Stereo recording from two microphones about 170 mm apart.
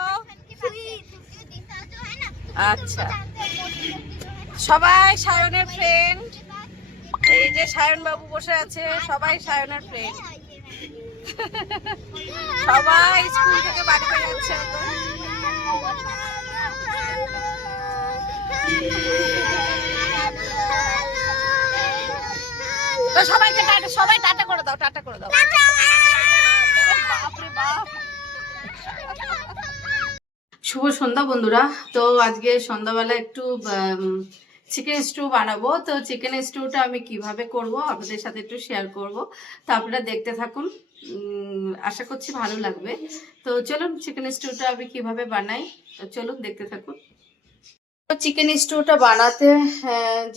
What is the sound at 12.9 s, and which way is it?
Speech, 25° right (ahead or behind).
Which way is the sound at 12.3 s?
Centre (ahead or behind).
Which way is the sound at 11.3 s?
30° right (ahead or behind).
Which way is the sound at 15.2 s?
15° left (ahead or behind).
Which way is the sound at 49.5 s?
10° right (ahead or behind).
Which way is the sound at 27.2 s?
30° right (ahead or behind).